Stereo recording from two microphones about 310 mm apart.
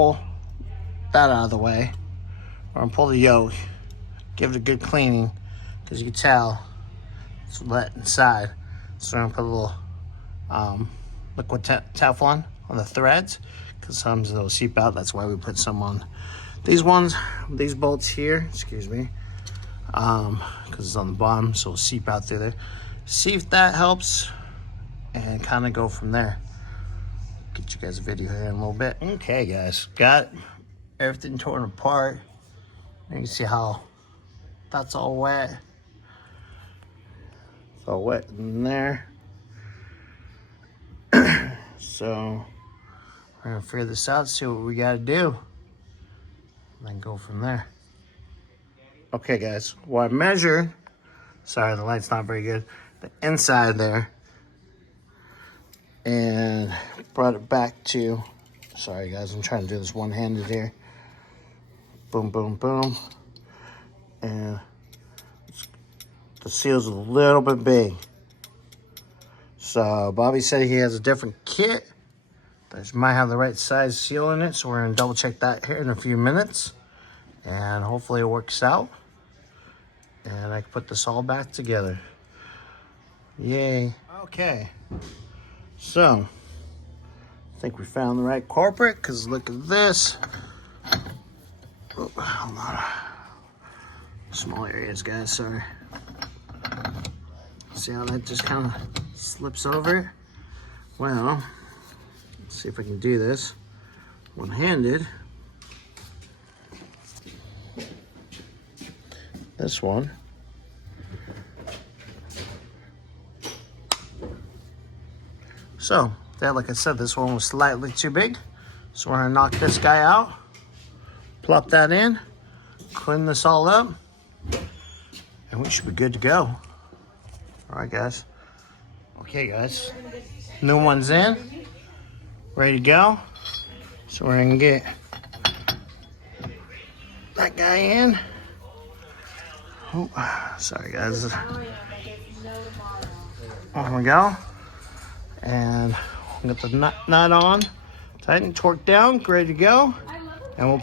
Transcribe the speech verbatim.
pull that out of the way. We're gonna pull the yoke, give it a good cleaning, because you can tell it's wet inside. So we're gonna put a little um, liquid te Teflon on the threads, because some of those seep out. That's why we put some on these ones, these bolts here, excuse me, um, because it's on the bottom, so it'll seep out through there. See if that helps, and kind of go from there. Get you guys a video here in a little bit. Okay, guys, got everything torn apart. You can see how that's all wet. It's all wet in there. So we're gonna figure this out, see what we gotta do, and then go from there. Okay, guys, well, I measured, sorry, the light's not very good, the inside there, and brought it back to, sorry guys, I'm trying to do this one-handed here. Boom, boom, boom. And the seal's a little bit big. So Bobby said he has a different kit that might have the right size seal in it. So we're gonna double check that here in a few minutes. And hopefully it works out. And I can put this all back together. Yay. Okay. So, I think we found the right culprit, because look at this. Oh, a lot of small areas, guys, sorry. See how that just kind of slips over? Well, let's see if I can do this one-handed. This one. So, yeah, like I said, this one was slightly too big. So we're gonna knock this guy out. Plop that in, clean this all up, and we should be good to go. All right, guys. Okay, guys. New one's in, ready to go. So we're gonna get that guy in. Oh, sorry, guys. There we go. And we'll get the nut, nut on, tighten, torque down, ready to go. And we'll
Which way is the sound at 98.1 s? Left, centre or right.
Centre.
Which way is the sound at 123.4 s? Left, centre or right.
Centre.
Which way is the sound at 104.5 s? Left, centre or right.
Centre.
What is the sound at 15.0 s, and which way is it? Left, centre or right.
Speech, centre.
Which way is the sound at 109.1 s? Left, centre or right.
Centre.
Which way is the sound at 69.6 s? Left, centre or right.
Centre.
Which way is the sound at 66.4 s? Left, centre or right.
Centre.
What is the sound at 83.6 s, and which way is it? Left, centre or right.
Speech, centre.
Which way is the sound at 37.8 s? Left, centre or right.
Centre.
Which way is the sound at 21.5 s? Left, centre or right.
Centre.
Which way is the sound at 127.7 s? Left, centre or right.
Centre.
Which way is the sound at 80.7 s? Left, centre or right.
Centre.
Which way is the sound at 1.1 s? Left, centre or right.
Centre.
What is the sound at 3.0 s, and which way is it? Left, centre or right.
Speech, left.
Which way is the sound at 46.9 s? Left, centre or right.
Centre.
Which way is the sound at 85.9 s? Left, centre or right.
Left.